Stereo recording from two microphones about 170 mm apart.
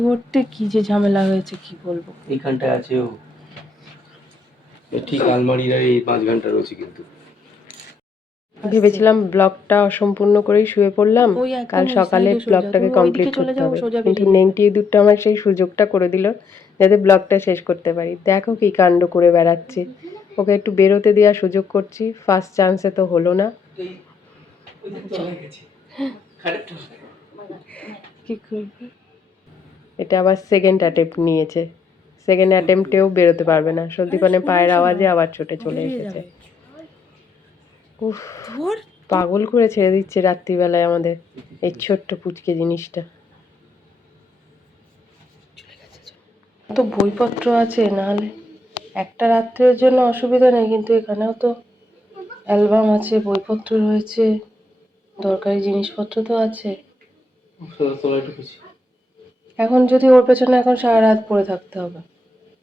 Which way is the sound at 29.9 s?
20° left (ahead or behind).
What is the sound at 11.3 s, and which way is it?
Speech, centre (ahead or behind).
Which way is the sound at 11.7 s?
15° left (ahead or behind).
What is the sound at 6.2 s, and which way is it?
Speech, 60° left (ahead or behind).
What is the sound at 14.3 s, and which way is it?
Speech, 15° left (ahead or behind).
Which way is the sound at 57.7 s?
40° left (ahead or behind).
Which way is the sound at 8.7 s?
15° left (ahead or behind).